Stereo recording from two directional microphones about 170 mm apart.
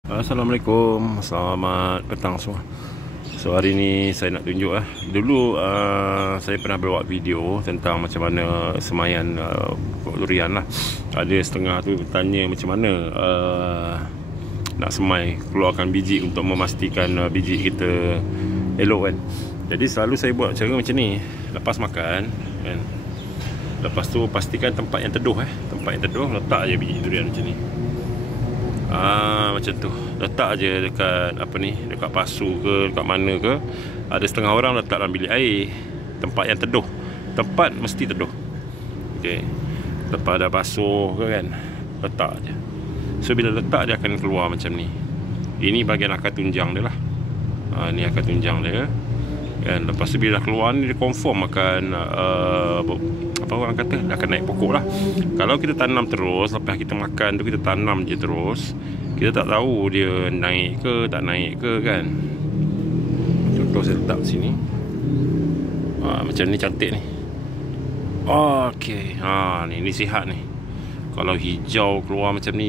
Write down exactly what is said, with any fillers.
Assalamualaikum, selamat petang semua. So hari ni saya nak tunjuk lah. Dulu uh, saya pernah buat video tentang macam mana semayan uh, durian lah. Ada setengah tu tanya macam mana uh, nak semai, keluarkan biji untuk memastikan uh, biji kita elok kan. Jadi selalu saya buat cara macam ni. Lepas makan kan, lepas tu pastikan tempat yang teduh eh. Tempat yang teduh, letak je biji durian macam ni. Ah, macam tu. Letak je dekat apa ni, dekat pasu ke, dekat mana ke. Ada setengah orang letak dalam bilik air. Tempat yang teduh. Tempat mesti teduh. Okey. Lepas dah basuh ke kan, letak je. So bila letak dia akan keluar macam ni. Ini bahagian akar tunjang dia lah. Ah, ni akar tunjang dia. Kan, lepas tu bila dah keluar ni dia confirm akan uh, apa orang kata, akan naik pokok lah. Kalau kita tanam terus, lepas kita makan tu kita tanam je terus, kita tak tahu dia naik ke tak naik ke kan. Contoh saya letak sini. Ha, macam ni cantik ni. Okey, ha, ni, ni sihat ni. Kalau hijau keluar macam ni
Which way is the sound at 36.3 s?
Centre (ahead or behind).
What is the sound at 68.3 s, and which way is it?
Speech, 5° right (ahead or behind).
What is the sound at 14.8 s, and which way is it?
Speech, centre (ahead or behind).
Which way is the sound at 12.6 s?
30° right (ahead or behind).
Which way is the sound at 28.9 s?
5° right (ahead or behind).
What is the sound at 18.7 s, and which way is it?
Speech, 10° left (ahead or behind).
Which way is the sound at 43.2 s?
5° right (ahead or behind).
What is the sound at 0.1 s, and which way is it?
Speech, 10° left (ahead or behind).